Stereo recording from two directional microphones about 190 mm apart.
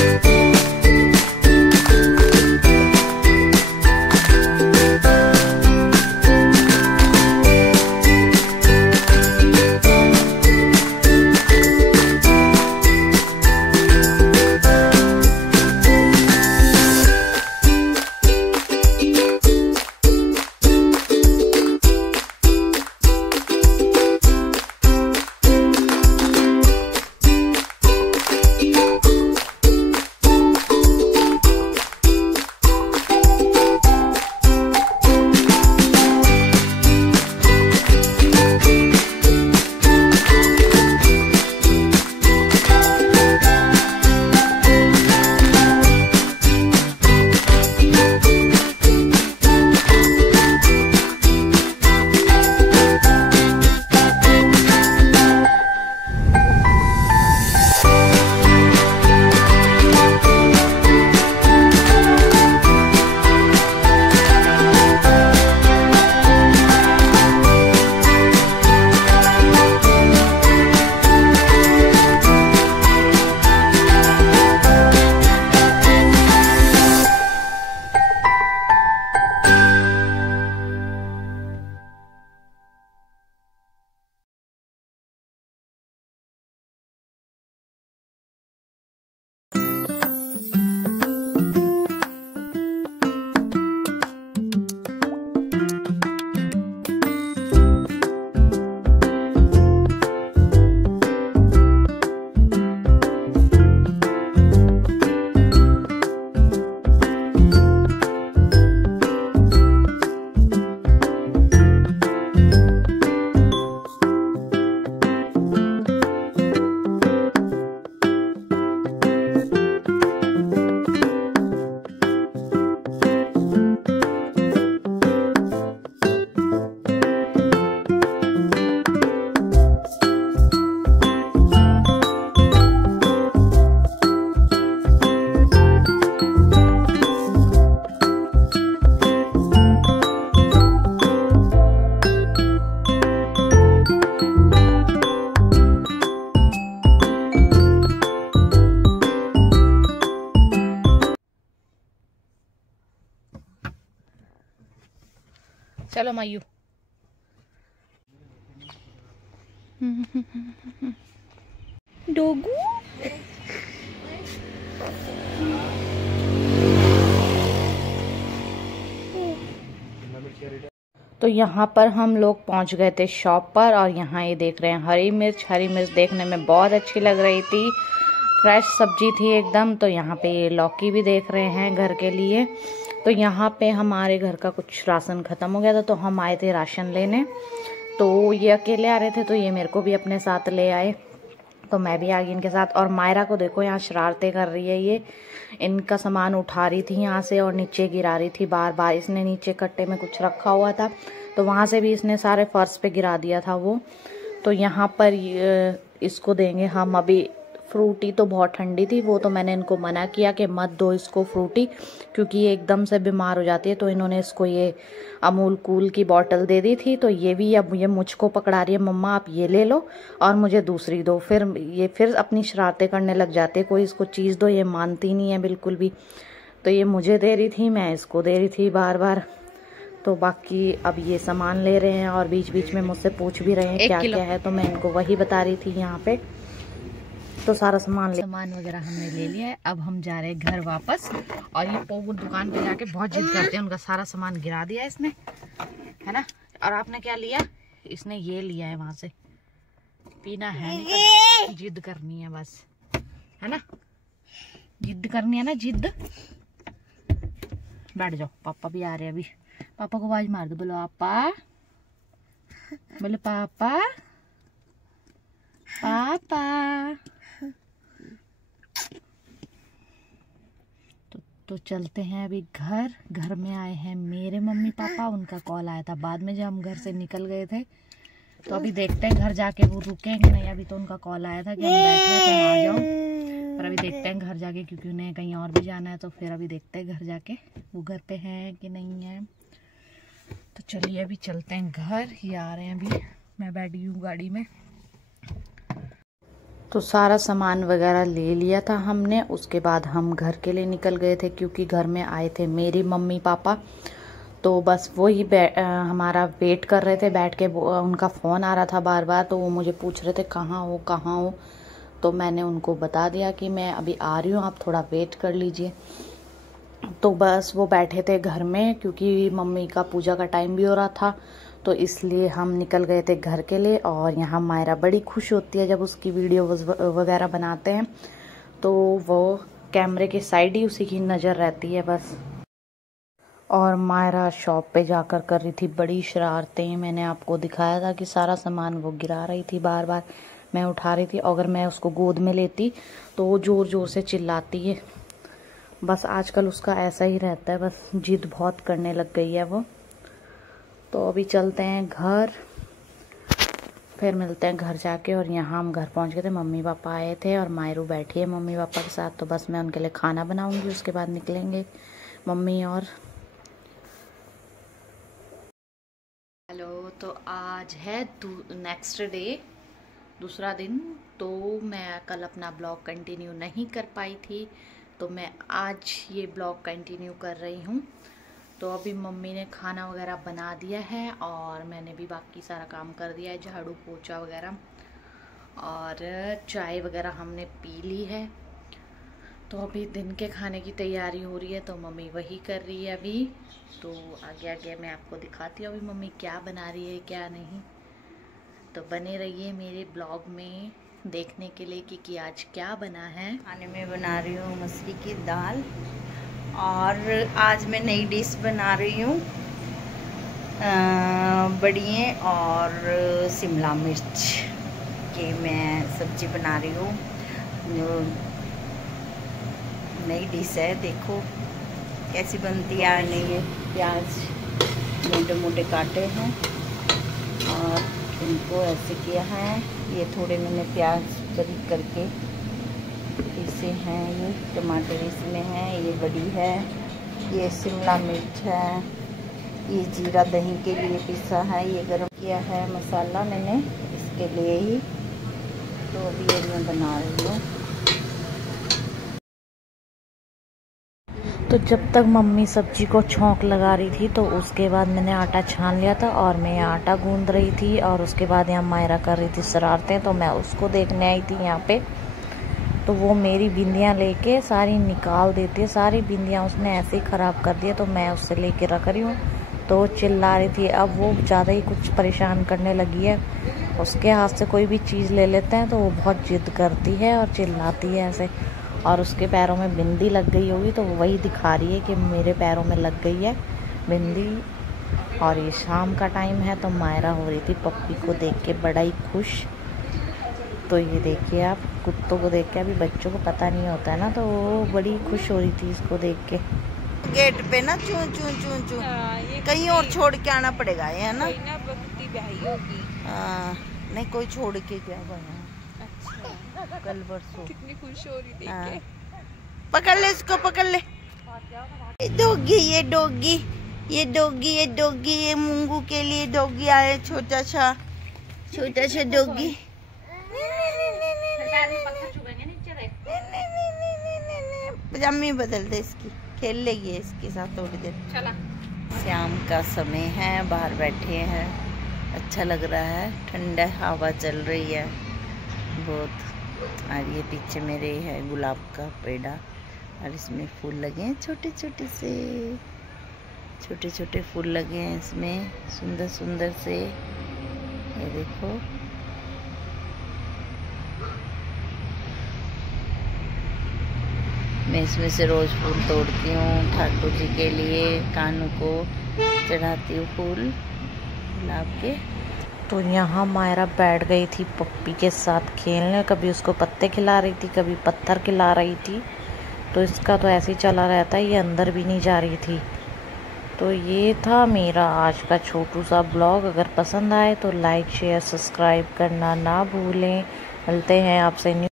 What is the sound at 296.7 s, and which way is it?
A woman's voice, 15° right (ahead or behind).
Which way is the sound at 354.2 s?
15° left (ahead or behind).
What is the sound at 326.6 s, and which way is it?
Speech, 10° right (ahead or behind).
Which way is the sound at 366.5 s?
5° right (ahead or behind).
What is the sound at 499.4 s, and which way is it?
Speech, centre (ahead or behind).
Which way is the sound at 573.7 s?
10° left (ahead or behind).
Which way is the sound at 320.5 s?
Centre (ahead or behind).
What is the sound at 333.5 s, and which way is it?
A woman's voice, 10° left (ahead or behind).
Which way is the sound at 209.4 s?
Centre (ahead or behind).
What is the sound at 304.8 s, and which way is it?
A woman's voice, centre (ahead or behind).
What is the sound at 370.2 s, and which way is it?
A woman's voice, 5° right (ahead or behind).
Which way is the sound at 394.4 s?
5° right (ahead or behind).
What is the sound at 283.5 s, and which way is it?
Speech, 10° left (ahead or behind).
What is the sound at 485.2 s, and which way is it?
Speech, 10° left (ahead or behind).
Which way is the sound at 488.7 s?
10° left (ahead or behind).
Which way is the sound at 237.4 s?
10° left (ahead or behind).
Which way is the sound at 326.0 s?
10° left (ahead or behind).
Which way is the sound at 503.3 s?
Centre (ahead or behind).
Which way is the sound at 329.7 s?
5° right (ahead or behind).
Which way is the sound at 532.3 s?
5° left (ahead or behind).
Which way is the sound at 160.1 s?
Centre (ahead or behind).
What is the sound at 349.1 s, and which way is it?
A woman's voice, 10° left (ahead or behind).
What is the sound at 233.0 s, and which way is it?
Speech, 10° left (ahead or behind).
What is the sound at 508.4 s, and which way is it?
Speech, 10° left (ahead or behind).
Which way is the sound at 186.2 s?
10° left (ahead or behind).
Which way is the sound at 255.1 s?
Centre (ahead or behind).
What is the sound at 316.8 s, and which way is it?
A woman's voice, 20° right (ahead or behind).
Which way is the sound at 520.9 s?
10° left (ahead or behind).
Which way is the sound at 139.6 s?
Centre (ahead or behind).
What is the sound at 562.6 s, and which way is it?
Speech, 15° left (ahead or behind).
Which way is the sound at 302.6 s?
10° left (ahead or behind).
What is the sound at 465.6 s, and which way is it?
Speech, 10° left (ahead or behind).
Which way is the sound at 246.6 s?
5° left (ahead or behind).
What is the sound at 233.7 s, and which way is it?
A woman's voice, centre (ahead or behind).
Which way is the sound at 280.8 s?
15° left (ahead or behind).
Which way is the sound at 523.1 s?
5° left (ahead or behind).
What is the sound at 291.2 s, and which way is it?
Speech, centre (ahead or behind).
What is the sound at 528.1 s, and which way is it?
Speech, 60° right (ahead or behind).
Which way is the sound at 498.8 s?
25° right (ahead or behind).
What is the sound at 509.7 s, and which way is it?
Speech, 5° left (ahead or behind).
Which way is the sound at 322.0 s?
10° left (ahead or behind).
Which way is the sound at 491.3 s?
10° left (ahead or behind).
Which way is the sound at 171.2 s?
10° left (ahead or behind).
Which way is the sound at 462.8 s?
10° left (ahead or behind).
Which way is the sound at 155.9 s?
25° right (ahead or behind).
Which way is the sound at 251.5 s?
Centre (ahead or behind).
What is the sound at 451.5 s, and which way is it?
A woman's voice, 20° left (ahead or behind).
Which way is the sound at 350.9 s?
10° left (ahead or behind).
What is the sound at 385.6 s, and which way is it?
Speech, 5° right (ahead or behind).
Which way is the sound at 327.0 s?
10° left (ahead or behind).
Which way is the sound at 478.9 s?
5° left (ahead or behind).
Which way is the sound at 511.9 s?
Centre (ahead or behind).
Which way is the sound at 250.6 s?
35° right (ahead or behind).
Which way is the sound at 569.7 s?
10° left (ahead or behind).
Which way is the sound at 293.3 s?
10° right (ahead or behind).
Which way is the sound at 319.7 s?
20° right (ahead or behind).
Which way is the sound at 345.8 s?
10° left (ahead or behind).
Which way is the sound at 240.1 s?
5° left (ahead or behind).